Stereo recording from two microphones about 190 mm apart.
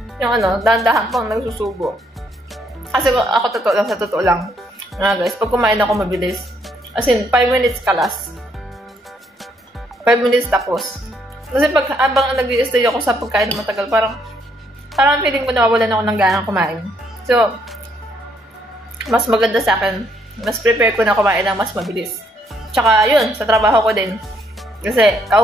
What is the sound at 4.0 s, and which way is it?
A woman's voice, 15° right (ahead or behind).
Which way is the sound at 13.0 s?
Centre (ahead or behind).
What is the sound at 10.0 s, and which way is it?
Speech, 5° right (ahead or behind).